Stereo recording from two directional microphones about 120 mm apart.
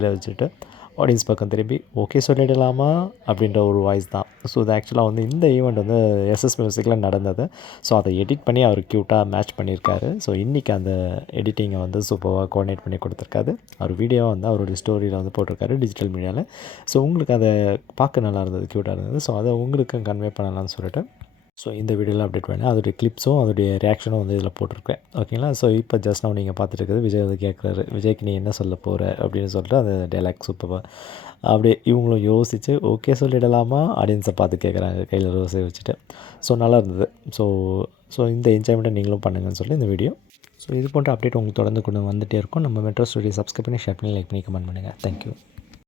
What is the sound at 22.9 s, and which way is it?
Speech, 45° left (ahead or behind).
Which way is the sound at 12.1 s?
30° left (ahead or behind).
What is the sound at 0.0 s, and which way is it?
Speech, 40° left (ahead or behind).